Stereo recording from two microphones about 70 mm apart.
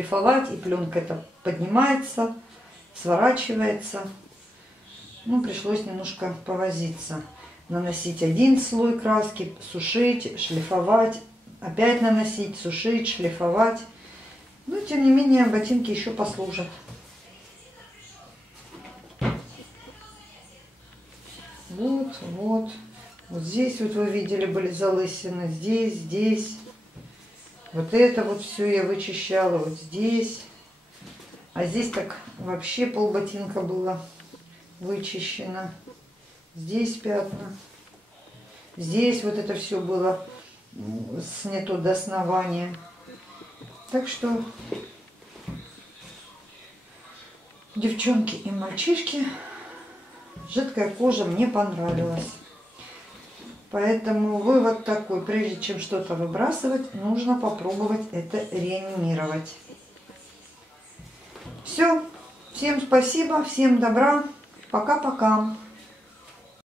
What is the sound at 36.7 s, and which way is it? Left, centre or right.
Speech, centre.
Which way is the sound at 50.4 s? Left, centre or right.
Centre.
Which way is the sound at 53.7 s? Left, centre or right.
Right.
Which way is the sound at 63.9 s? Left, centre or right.
Centre.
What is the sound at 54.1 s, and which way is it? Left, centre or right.
Speech, centre.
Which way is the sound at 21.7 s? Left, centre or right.
Centre.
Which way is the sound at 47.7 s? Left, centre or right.
Right.